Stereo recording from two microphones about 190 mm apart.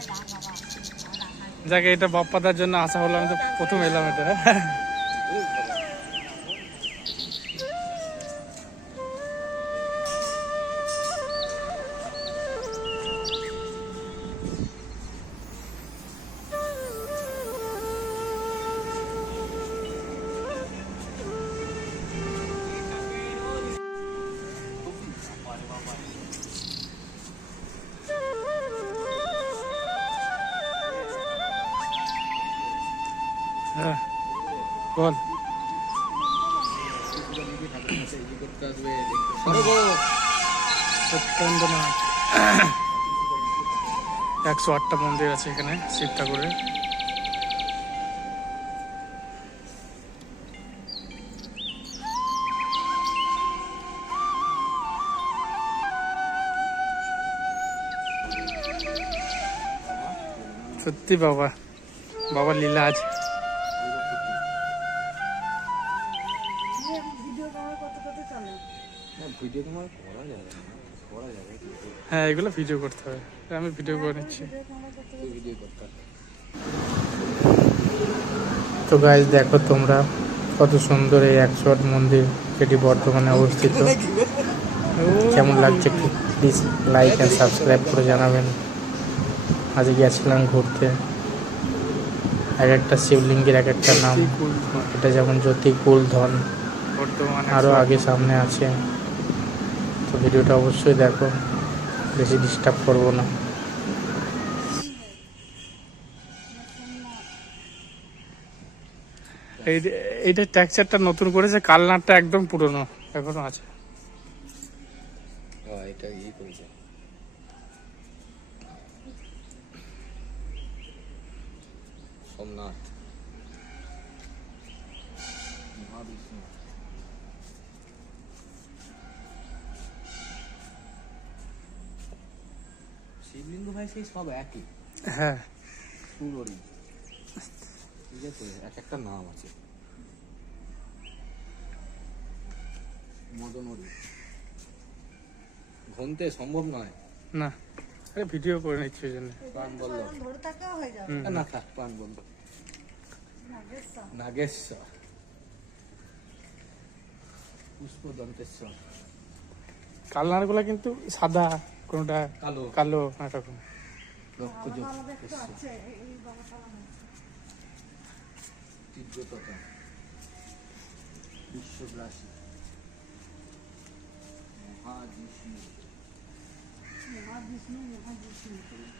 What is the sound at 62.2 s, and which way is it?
Music, centre (ahead or behind).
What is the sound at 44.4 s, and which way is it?
Music, centre (ahead or behind).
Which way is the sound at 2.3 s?
10° right (ahead or behind).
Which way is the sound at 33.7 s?
10° left (ahead or behind).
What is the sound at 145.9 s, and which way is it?
Speech, 60° right (ahead or behind).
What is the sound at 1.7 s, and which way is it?
Speech, 5° left (ahead or behind).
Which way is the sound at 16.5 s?
Centre (ahead or behind).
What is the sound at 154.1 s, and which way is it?
Speech, 65° right (ahead or behind).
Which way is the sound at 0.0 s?
Centre (ahead or behind).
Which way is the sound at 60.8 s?
15° left (ahead or behind).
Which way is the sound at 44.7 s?
Centre (ahead or behind).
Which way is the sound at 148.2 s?
15° right (ahead or behind).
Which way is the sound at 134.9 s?
15° left (ahead or behind).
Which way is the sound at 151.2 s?
65° right (ahead or behind).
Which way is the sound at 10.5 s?
Centre (ahead or behind).